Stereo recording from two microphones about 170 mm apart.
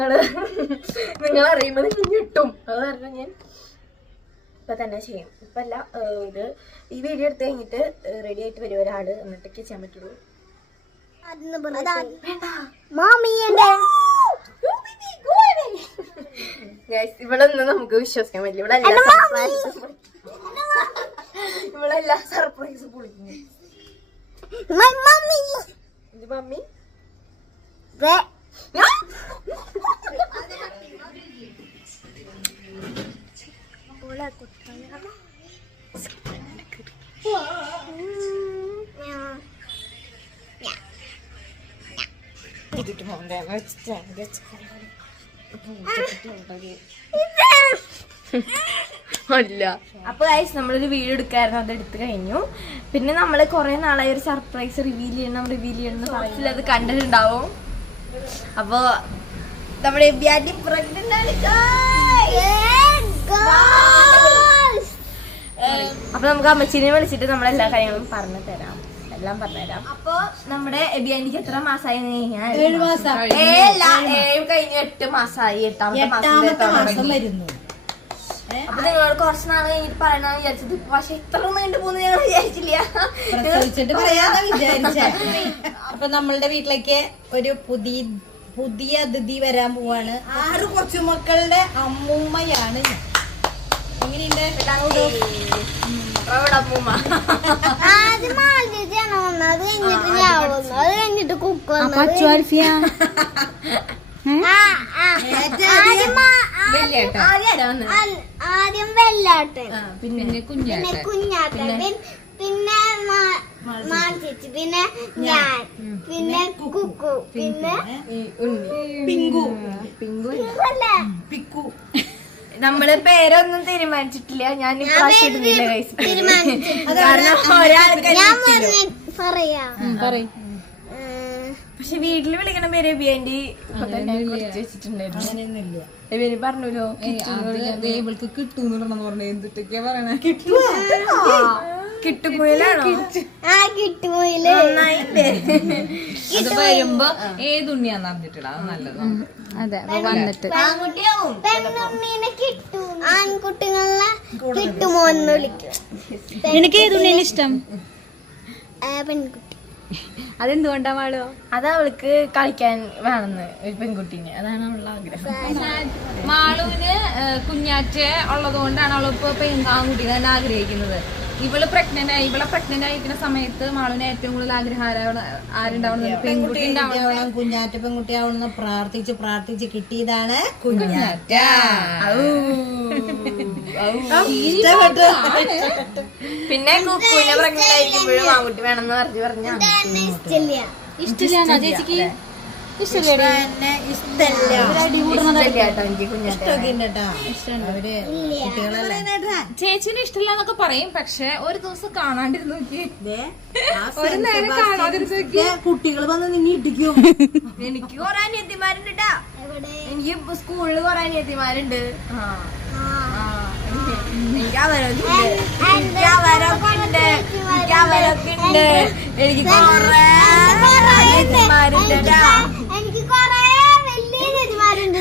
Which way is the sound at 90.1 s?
55° left (ahead or behind).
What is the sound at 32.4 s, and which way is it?
Tick-tock, 10° left (ahead or behind).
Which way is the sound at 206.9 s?
45° left (ahead or behind).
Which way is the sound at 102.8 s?
60° left (ahead or behind).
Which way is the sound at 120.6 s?
15° left (ahead or behind).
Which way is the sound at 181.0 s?
55° left (ahead or behind).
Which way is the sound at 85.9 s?
30° left (ahead or behind).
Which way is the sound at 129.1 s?
20° left (ahead or behind).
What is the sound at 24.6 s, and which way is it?
Speech, 15° left (ahead or behind).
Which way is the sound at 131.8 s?
90° left.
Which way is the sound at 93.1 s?
10° left (ahead or behind).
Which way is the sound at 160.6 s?
Centre (ahead or behind).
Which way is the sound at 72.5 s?
35° left (ahead or behind).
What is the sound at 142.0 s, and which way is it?
A woman's voice, 90° left.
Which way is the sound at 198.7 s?
80° left.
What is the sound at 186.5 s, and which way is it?
A child's voice, 5° left (ahead or behind).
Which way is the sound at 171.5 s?
5° left (ahead or behind).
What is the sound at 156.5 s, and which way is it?
Speech, 40° right (ahead or behind).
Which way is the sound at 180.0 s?
40° left (ahead or behind).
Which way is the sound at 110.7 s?
Centre (ahead or behind).